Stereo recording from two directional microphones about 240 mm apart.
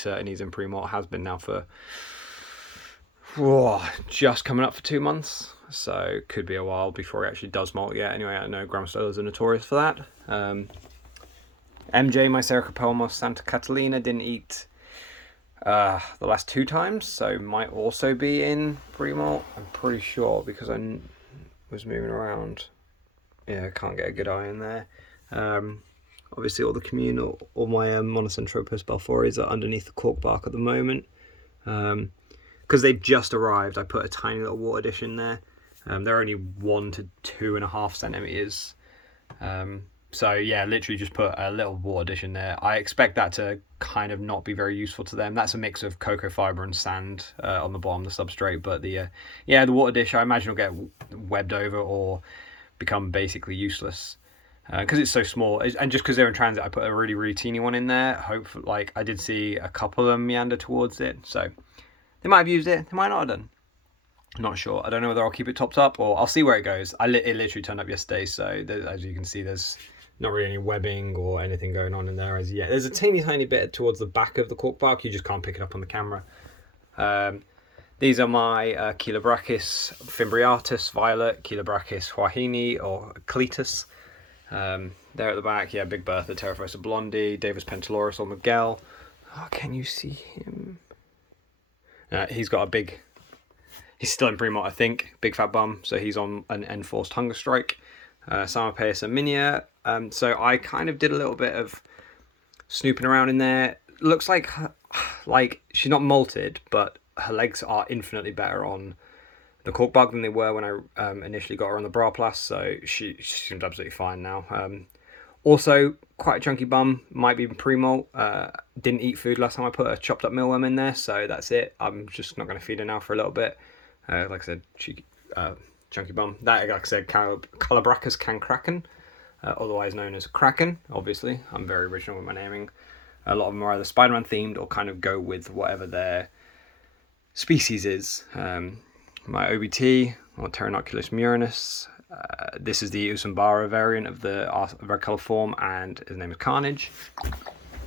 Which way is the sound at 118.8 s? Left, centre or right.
Centre.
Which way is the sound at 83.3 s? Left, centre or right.
Centre.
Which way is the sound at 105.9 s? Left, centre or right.
Centre.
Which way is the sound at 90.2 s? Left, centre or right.
Centre.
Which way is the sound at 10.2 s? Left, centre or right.
Centre.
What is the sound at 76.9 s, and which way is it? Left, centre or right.
Speech, centre.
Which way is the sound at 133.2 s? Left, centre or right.
Centre.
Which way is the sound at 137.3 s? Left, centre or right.
Centre.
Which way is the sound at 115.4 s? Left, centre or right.
Centre.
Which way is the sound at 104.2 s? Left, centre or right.
Centre.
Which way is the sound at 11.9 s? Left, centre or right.
Centre.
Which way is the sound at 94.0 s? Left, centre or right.
Centre.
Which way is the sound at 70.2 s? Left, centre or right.
Centre.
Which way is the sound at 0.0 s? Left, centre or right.
Centre.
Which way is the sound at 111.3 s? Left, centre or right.
Centre.